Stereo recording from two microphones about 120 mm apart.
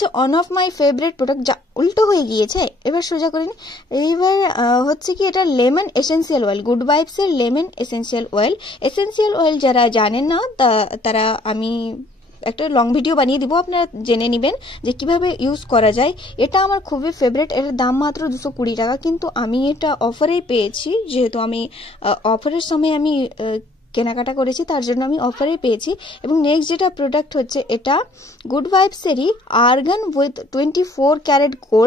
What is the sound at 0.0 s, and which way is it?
A woman's voice, 40° left (ahead or behind).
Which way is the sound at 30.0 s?
35° left (ahead or behind).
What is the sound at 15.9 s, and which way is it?
Speech, 45° left (ahead or behind).